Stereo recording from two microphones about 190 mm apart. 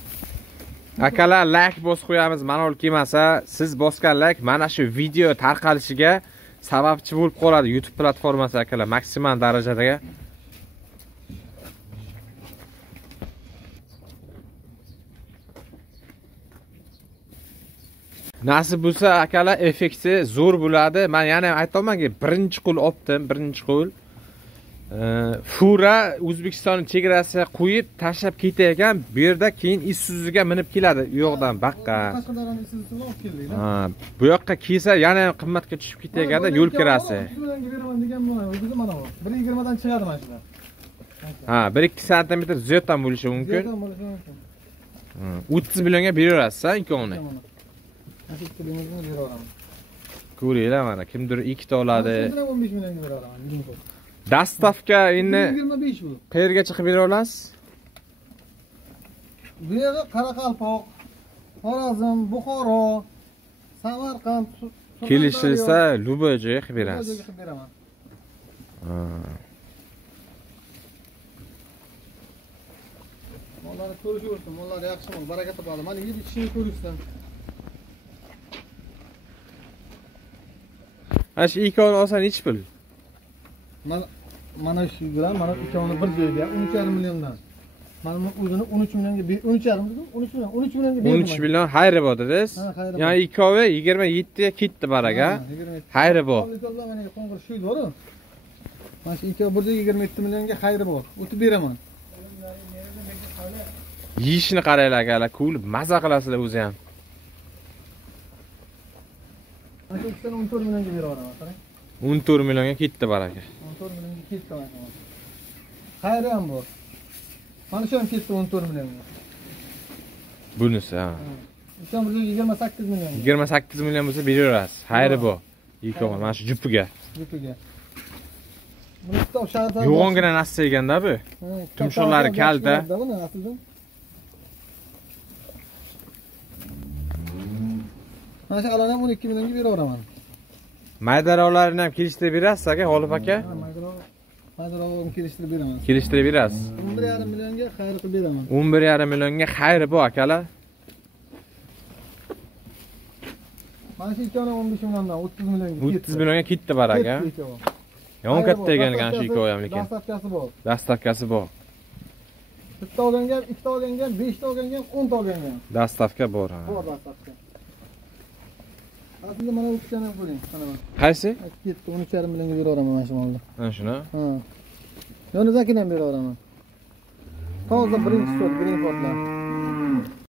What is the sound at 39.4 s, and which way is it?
A man's voice, 40° left (ahead or behind).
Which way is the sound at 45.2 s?
Centre (ahead or behind).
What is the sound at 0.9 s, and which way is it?
Speech, centre (ahead or behind).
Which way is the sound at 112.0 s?
5° left (ahead or behind).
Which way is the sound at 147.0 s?
75° left (ahead or behind).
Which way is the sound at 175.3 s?
25° right (ahead or behind).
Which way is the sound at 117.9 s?
5° right (ahead or behind).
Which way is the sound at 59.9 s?
25° left (ahead or behind).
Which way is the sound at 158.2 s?
10° left (ahead or behind).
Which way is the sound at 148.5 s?
5° left (ahead or behind).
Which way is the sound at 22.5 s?
10° left (ahead or behind).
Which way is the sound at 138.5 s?
65° left (ahead or behind).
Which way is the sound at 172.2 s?
40° right (ahead or behind).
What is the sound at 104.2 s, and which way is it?
Speech, centre (ahead or behind).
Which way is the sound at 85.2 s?
40° left (ahead or behind).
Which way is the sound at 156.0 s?
10° left (ahead or behind).